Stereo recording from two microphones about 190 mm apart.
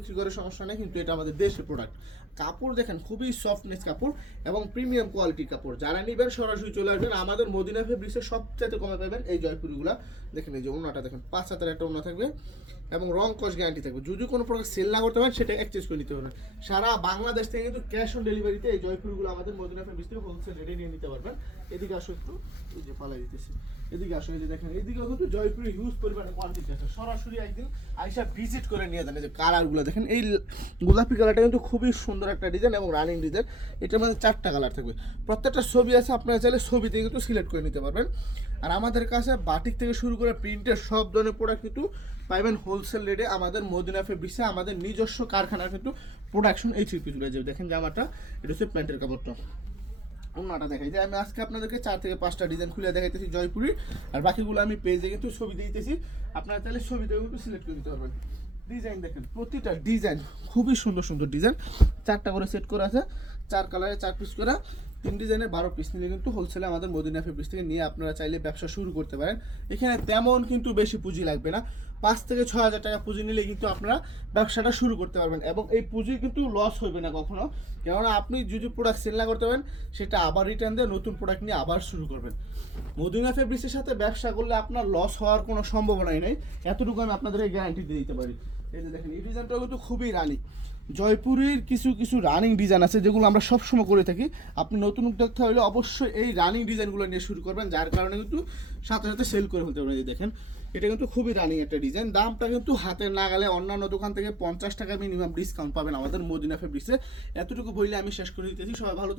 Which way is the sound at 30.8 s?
20° right (ahead or behind).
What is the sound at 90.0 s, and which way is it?
Speech, 30° right (ahead or behind).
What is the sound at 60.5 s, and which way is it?
Speech, 35° right (ahead or behind).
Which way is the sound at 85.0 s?
40° right (ahead or behind).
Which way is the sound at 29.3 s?
40° right (ahead or behind).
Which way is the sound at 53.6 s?
25° right (ahead or behind).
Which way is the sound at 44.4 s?
25° right (ahead or behind).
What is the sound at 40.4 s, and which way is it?
Speech, 20° right (ahead or behind).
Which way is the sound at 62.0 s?
10° right (ahead or behind).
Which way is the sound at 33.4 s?
30° right (ahead or behind).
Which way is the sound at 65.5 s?
25° right (ahead or behind).